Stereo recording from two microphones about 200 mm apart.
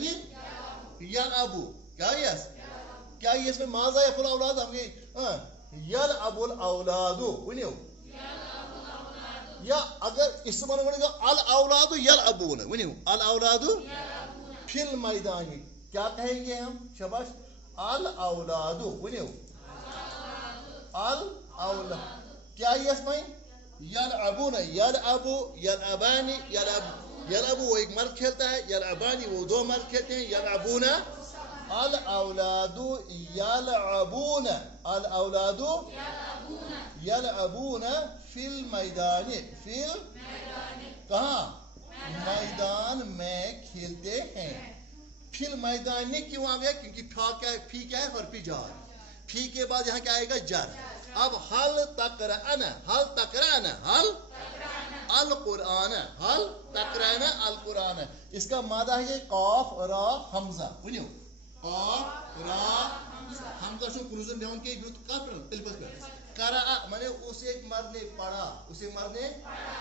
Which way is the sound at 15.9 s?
10° right (ahead or behind).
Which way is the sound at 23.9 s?
25° right (ahead or behind).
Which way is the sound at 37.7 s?
30° right (ahead or behind).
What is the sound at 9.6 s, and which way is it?
A man's voice, 20° right (ahead or behind).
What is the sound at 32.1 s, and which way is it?
Speech, 25° right (ahead or behind).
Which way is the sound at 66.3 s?
50° right (ahead or behind).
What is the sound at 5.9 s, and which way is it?
A man's voice, 5° right (ahead or behind).